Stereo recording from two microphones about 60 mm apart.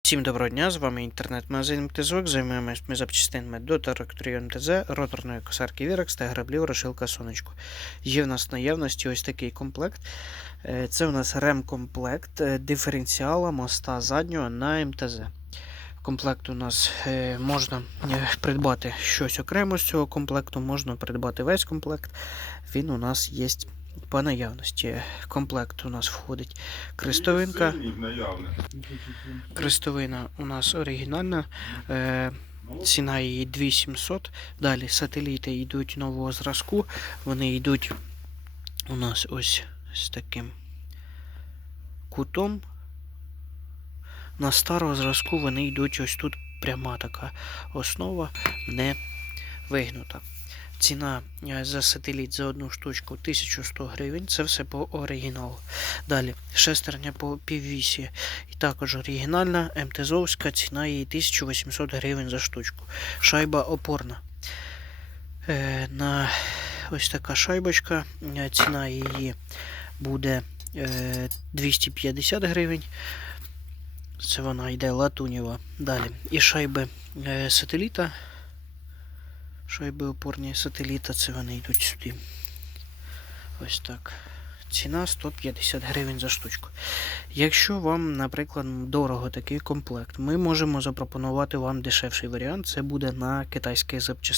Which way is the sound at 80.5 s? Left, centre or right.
Right.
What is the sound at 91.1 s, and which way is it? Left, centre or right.
Speech, right.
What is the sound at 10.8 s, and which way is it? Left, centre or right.
Speech, right.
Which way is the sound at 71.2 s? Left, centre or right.
Right.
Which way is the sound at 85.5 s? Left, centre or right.
Right.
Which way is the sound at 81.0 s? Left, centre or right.
Right.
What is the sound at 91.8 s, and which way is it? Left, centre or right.
Speech, right.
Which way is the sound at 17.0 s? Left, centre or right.
Right.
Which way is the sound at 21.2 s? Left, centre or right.
Right.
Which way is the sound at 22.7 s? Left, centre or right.
Right.